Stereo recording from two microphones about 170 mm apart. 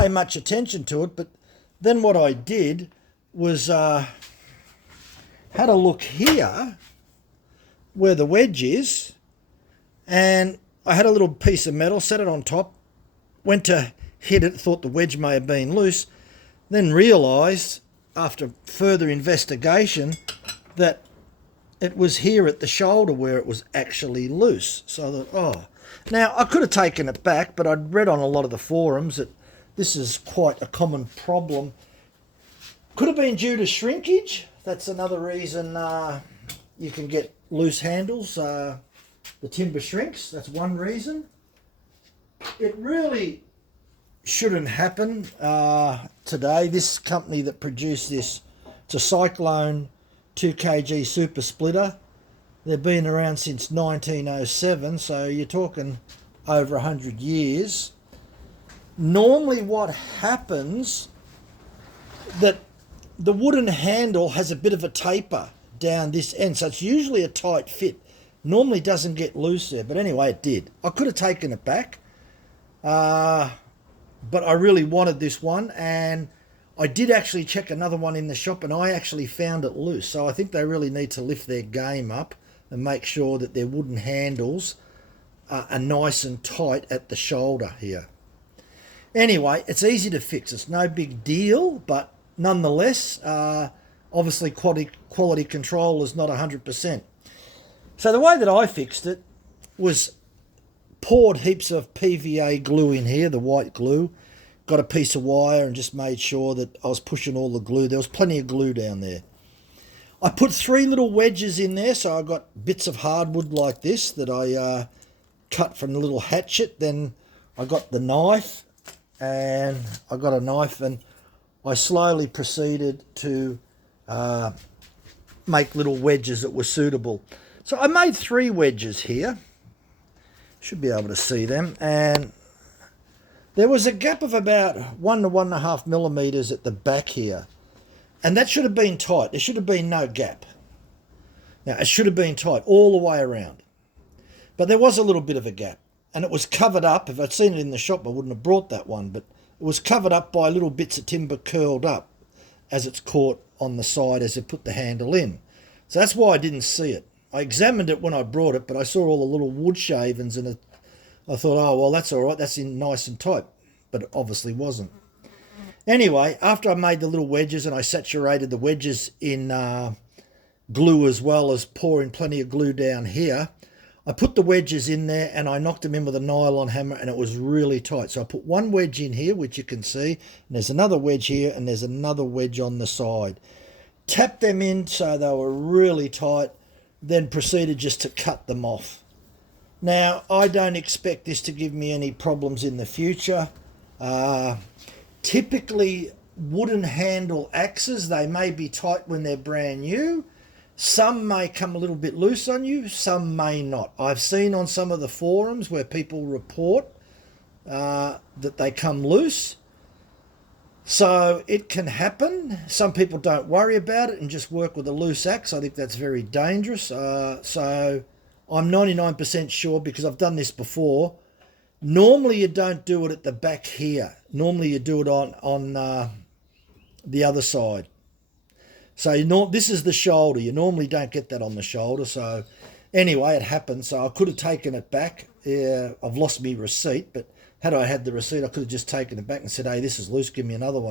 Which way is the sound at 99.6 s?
50° right (ahead or behind).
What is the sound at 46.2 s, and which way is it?
Speech, 20° right (ahead or behind).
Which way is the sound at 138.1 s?
50° right (ahead or behind).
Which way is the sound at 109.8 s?
45° right (ahead or behind).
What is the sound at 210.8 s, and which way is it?
A man's voice, 50° right (ahead or behind).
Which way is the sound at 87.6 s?
55° right (ahead or behind).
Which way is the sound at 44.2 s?
65° right (ahead or behind).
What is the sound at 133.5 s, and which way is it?
Speech, 35° right (ahead or behind).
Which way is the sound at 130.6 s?
15° right (ahead or behind).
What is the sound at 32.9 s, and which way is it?
Speech, 35° right (ahead or behind).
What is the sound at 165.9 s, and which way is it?
Speech, 50° right (ahead or behind).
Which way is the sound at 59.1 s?
25° right (ahead or behind).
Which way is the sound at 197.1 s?
50° right (ahead or behind).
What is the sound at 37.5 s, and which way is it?
Speech, 50° right (ahead or behind).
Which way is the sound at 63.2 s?
45° right (ahead or behind).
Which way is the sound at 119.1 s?
15° right (ahead or behind).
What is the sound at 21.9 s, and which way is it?
Speech, 70° left (ahead or behind).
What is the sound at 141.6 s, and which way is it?
Speech, 55° right (ahead or behind).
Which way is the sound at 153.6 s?
50° right (ahead or behind).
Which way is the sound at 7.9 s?
45° left (ahead or behind).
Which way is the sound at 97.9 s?
10° right (ahead or behind).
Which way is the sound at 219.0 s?
55° right (ahead or behind).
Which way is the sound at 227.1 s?
55° right (ahead or behind).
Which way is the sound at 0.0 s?
25° left (ahead or behind).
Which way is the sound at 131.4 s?
10° right (ahead or behind).